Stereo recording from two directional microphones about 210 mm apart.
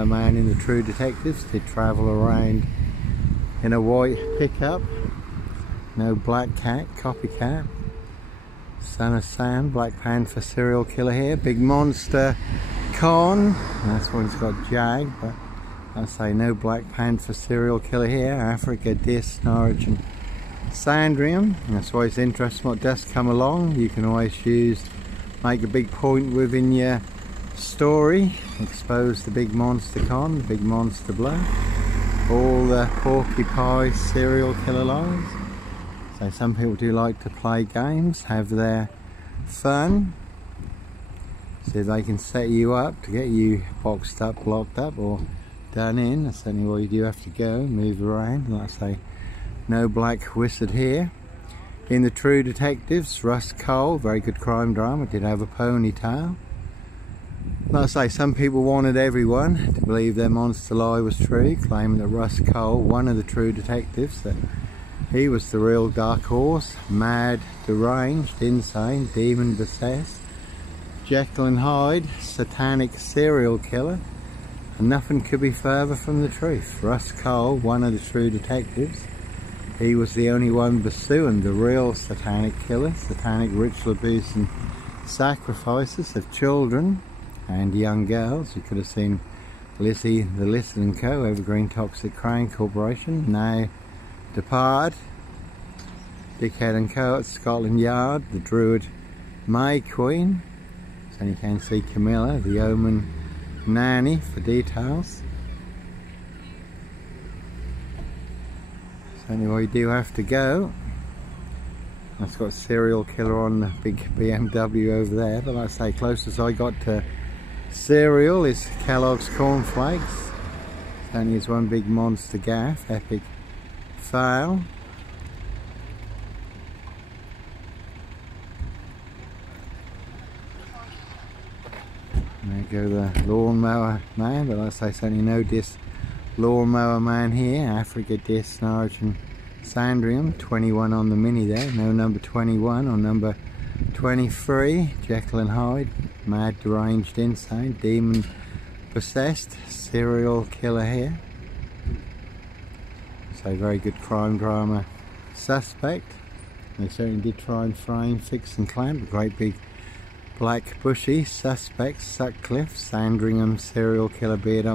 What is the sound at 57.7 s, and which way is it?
Speech, centre (ahead or behind).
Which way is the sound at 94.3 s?
5° left (ahead or behind).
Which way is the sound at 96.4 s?
10° left (ahead or behind).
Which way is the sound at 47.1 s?
25° left (ahead or behind).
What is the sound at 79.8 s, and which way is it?
Speech, 10° left (ahead or behind).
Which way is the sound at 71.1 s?
20° left (ahead or behind).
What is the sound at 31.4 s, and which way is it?
Vehicle, 20° right (ahead or behind).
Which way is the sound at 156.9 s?
25° left (ahead or behind).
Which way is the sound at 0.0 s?
10° left (ahead or behind).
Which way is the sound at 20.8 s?
5° left (ahead or behind).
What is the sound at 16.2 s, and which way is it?
Speech, 10° left (ahead or behind).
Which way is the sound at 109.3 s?
5° left (ahead or behind).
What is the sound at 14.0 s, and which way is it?
Speech, 10° left (ahead or behind).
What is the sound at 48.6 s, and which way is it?
Speech, 10° left (ahead or behind).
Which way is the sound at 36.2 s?
20° left (ahead or behind).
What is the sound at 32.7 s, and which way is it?
Speech, 5° left (ahead or behind).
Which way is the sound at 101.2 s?
10° left (ahead or behind).